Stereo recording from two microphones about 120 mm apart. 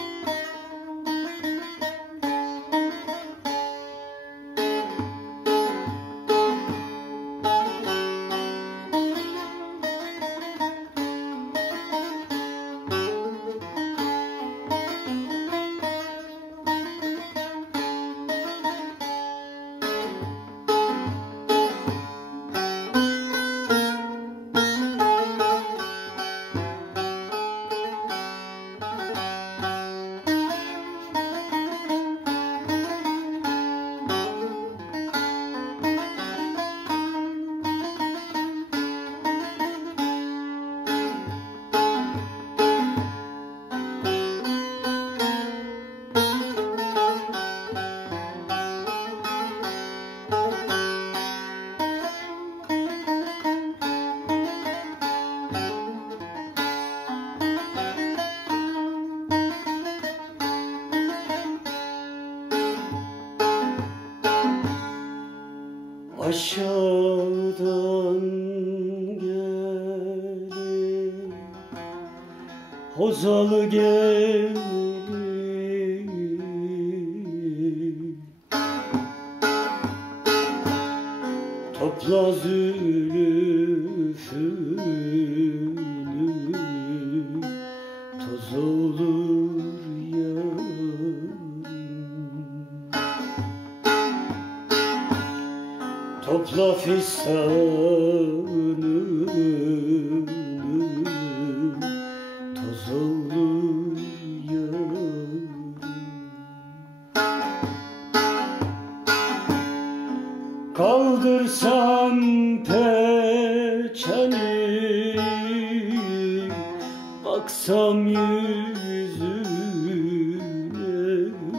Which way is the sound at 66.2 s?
Centre (ahead or behind).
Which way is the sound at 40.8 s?
25° right (ahead or behind).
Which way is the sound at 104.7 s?
20° right (ahead or behind).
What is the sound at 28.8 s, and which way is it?
Music, 30° right (ahead or behind).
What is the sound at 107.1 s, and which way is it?
Music, 20° right (ahead or behind).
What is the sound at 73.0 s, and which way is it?
Music, centre (ahead or behind).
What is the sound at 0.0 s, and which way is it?
Music, 30° right (ahead or behind).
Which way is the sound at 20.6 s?
30° right (ahead or behind).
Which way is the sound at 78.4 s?
25° right (ahead or behind).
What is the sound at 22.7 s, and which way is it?
Music, 25° right (ahead or behind).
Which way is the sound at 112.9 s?
5° right (ahead or behind).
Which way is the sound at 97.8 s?
Centre (ahead or behind).